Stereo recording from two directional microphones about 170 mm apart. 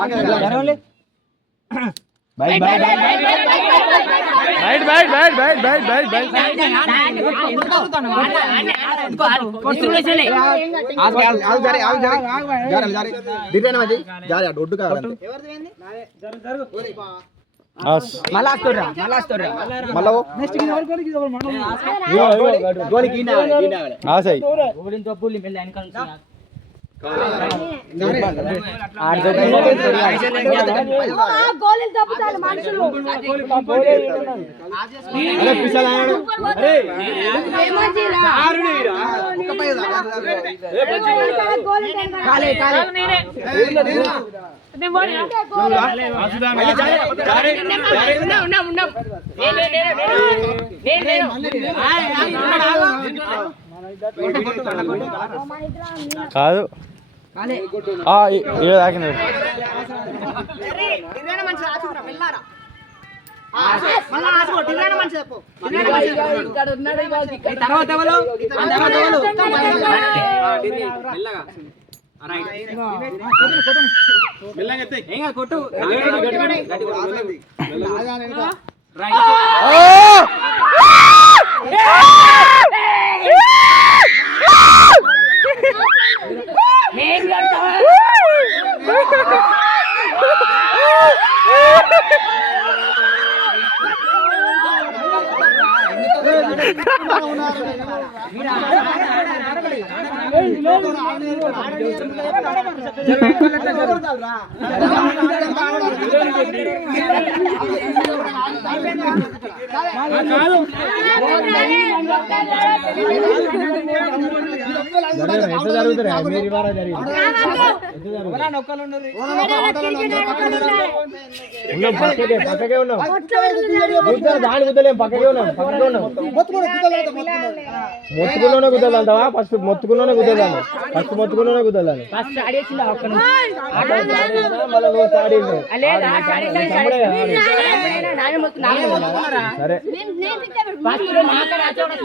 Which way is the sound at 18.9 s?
55° right (ahead or behind).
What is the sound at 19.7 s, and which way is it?
A man's voice, 35° left (ahead or behind).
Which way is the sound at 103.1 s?
90° right.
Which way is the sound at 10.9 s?
30° right (ahead or behind).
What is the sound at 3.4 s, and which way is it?
Speech, 45° right (ahead or behind).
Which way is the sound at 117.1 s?
55° right (ahead or behind).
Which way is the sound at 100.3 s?
40° right (ahead or behind).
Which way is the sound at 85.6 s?
5° right (ahead or behind).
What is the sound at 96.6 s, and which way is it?
Speech, 10° right (ahead or behind).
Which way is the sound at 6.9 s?
55° right (ahead or behind).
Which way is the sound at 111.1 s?
60° right (ahead or behind).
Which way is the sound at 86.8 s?
15° right (ahead or behind).